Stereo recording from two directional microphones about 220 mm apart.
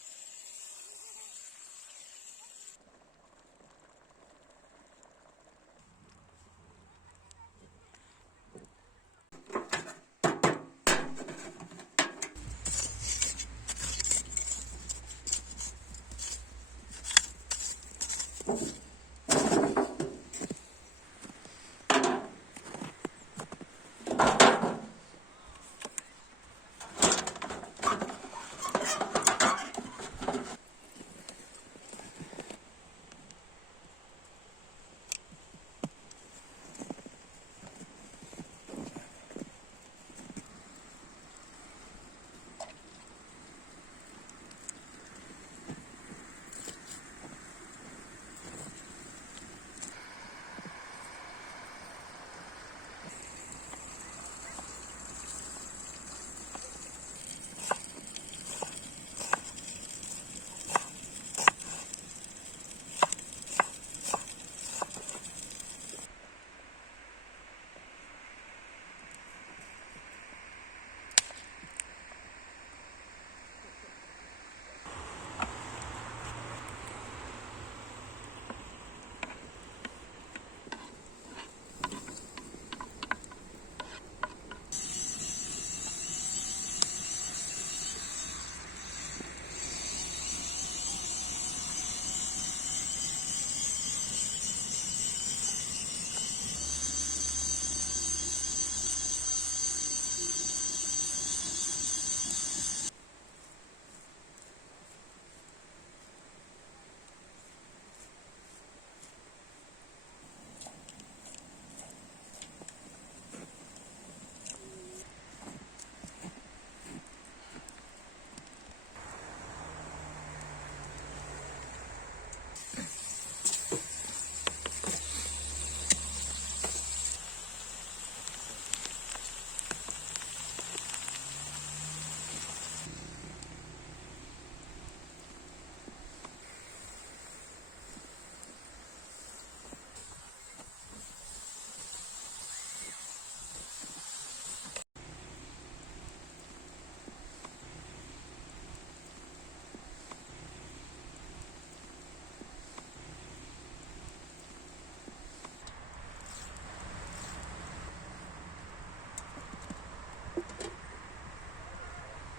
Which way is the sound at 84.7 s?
30° left (ahead or behind).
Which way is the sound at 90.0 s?
25° left (ahead or behind).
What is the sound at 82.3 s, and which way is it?
Tick-tock, centre (ahead or behind).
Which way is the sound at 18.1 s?
25° left (ahead or behind).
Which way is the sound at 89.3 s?
50° left (ahead or behind).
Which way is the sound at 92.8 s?
30° left (ahead or behind).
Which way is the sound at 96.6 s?
Centre (ahead or behind).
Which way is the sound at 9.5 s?
10° left (ahead or behind).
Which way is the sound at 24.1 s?
Centre (ahead or behind).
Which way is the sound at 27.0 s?
Centre (ahead or behind).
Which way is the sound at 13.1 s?
40° left (ahead or behind).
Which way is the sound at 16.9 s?
Centre (ahead or behind).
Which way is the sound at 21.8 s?
Centre (ahead or behind).